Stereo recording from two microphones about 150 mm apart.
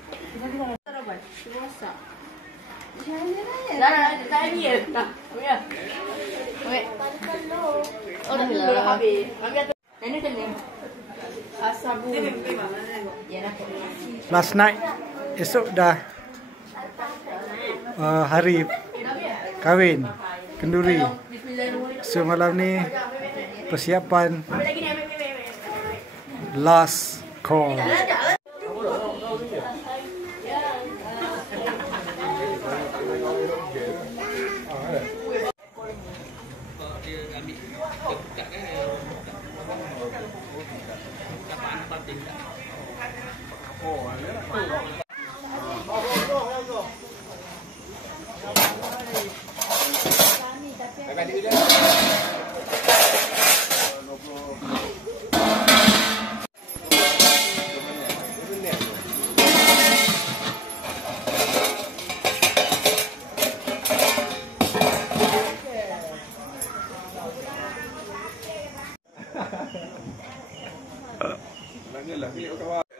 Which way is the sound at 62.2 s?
Centre (ahead or behind).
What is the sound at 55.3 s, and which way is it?
Music, 5° right (ahead or behind).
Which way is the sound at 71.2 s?
15° left (ahead or behind).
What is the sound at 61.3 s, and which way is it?
Coin, centre (ahead or behind).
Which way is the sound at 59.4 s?
20° right (ahead or behind).